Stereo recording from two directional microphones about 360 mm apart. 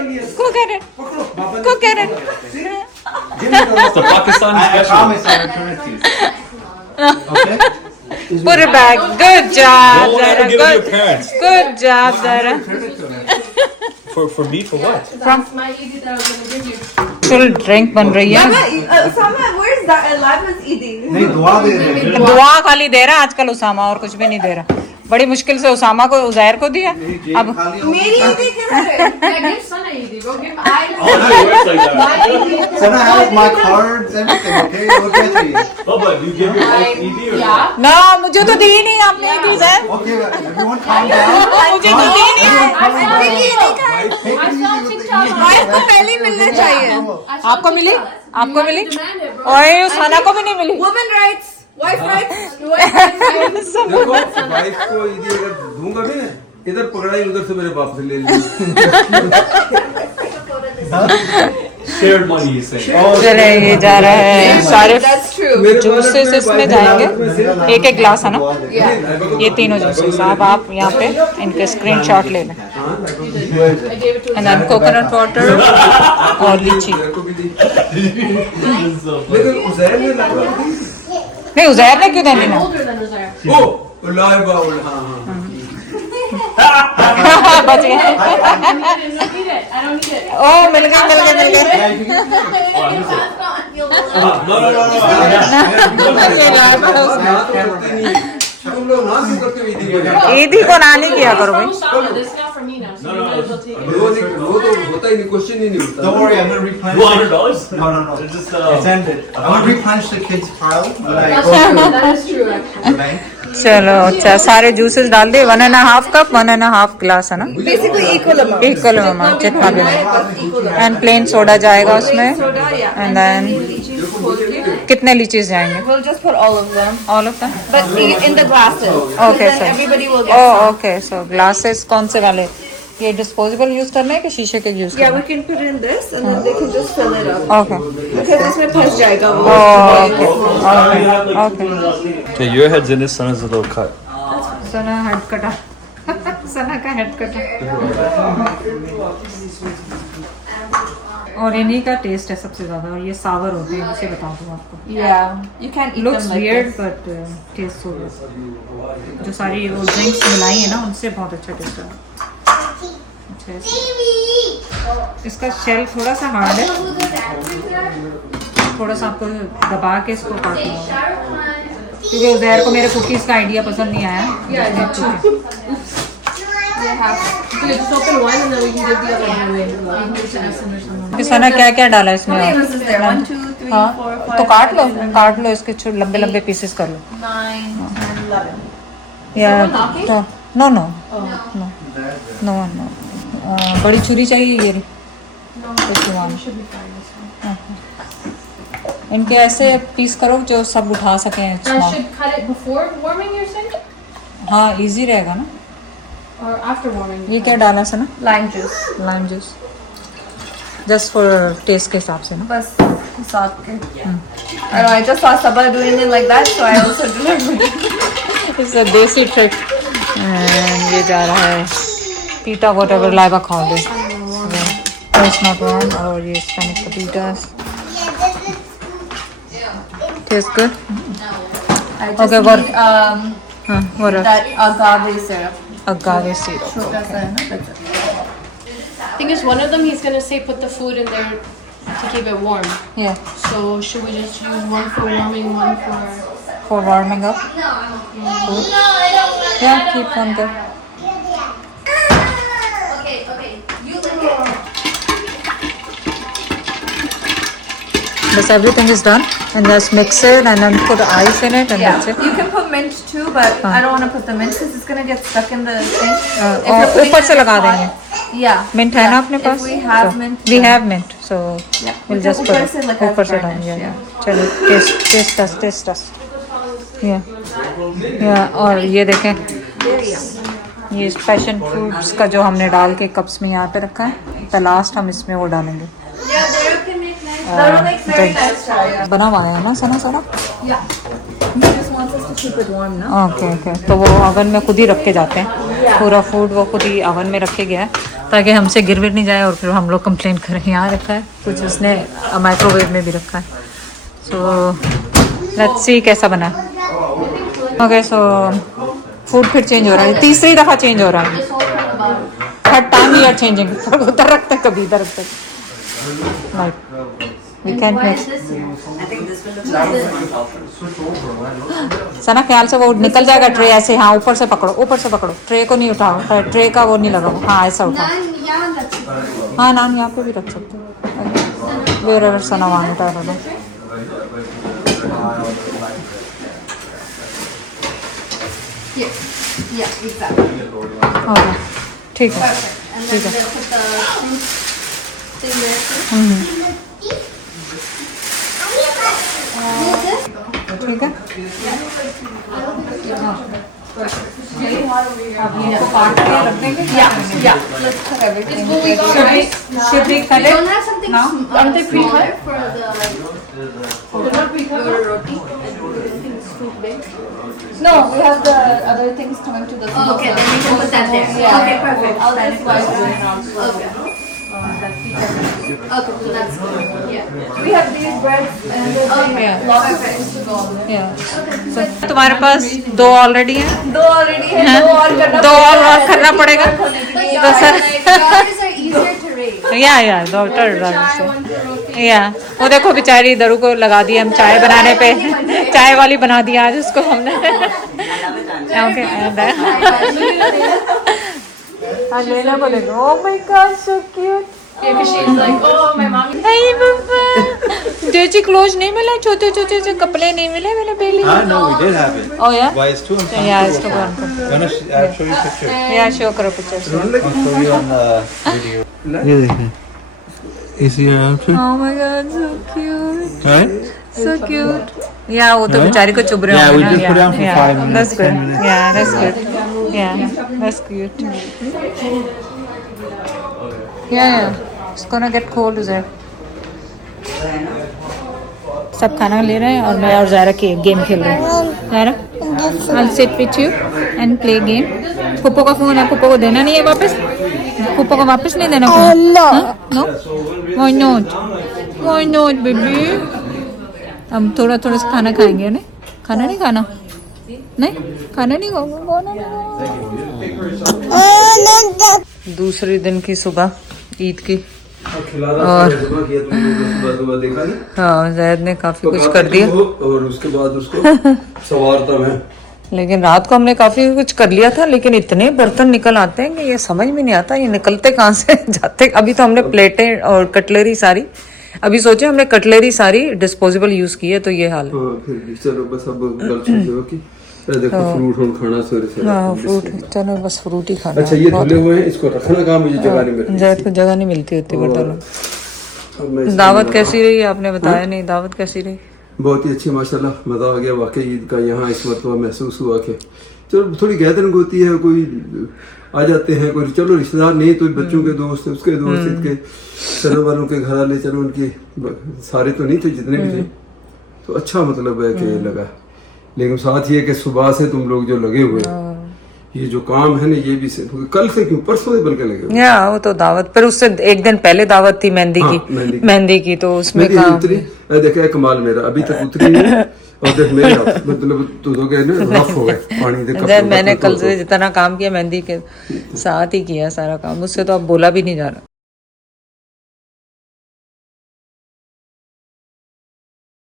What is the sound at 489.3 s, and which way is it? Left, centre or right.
Speech, centre.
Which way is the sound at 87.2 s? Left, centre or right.
Centre.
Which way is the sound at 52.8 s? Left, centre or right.
Centre.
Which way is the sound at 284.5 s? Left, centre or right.
Centre.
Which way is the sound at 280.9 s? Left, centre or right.
Centre.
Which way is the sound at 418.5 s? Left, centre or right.
Centre.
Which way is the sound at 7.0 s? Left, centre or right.
Centre.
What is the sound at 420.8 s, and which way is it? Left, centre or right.
Speech, centre.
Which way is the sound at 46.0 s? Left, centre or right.
Centre.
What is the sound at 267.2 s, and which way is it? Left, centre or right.
A woman's voice, centre.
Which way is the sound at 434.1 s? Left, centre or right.
Centre.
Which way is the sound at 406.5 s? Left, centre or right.
Centre.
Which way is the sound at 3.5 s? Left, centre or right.
Centre.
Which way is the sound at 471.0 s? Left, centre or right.
Centre.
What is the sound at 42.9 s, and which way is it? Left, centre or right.
A child's voice, right.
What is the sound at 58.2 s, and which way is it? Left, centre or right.
Chuckle, centre.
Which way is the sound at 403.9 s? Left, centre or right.
Centre.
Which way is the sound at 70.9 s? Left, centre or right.
Centre.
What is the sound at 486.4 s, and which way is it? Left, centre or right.
Speech, centre.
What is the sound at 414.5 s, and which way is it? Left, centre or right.
Speech, centre.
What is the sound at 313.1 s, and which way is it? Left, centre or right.
A woman's voice, centre.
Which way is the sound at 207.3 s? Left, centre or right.
Centre.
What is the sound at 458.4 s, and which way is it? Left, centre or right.
A woman's voice, centre.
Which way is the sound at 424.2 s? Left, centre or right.
Centre.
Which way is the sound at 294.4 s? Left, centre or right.
Centre.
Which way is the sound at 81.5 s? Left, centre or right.
Centre.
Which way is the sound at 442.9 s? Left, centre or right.
Centre.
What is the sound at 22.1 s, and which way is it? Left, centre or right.
Speech, centre.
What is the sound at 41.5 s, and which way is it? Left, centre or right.
A woman's voice, centre.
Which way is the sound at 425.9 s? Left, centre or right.
Centre.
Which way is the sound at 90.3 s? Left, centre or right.
Centre.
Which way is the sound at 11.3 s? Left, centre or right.
Centre.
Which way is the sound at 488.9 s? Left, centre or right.
Centre.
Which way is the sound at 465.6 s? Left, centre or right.
Centre.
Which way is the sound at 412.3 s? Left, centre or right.
Centre.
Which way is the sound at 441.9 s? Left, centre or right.
Centre.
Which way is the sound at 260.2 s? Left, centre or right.
Centre.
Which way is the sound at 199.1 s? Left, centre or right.
Centre.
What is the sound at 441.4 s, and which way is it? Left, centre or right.
A woman's voice, centre.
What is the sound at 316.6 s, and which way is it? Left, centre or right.
A woman's voice, centre.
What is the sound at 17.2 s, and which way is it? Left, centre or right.
Speech, centre.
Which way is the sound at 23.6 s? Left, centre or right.
Centre.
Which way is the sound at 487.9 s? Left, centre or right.
Centre.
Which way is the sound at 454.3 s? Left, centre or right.
Centre.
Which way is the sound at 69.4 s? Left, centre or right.
Centre.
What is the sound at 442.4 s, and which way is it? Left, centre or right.
A woman's voice, centre.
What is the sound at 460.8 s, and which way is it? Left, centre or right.
Speech, centre.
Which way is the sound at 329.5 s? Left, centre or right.
Centre.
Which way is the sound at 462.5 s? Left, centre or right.
Centre.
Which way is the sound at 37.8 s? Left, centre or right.
Centre.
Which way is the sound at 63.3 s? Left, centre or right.
Centre.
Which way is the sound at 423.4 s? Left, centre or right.
Centre.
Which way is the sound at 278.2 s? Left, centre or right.
Centre.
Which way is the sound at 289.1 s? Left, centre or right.
Centre.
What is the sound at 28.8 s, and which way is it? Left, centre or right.
A woman's voice, centre.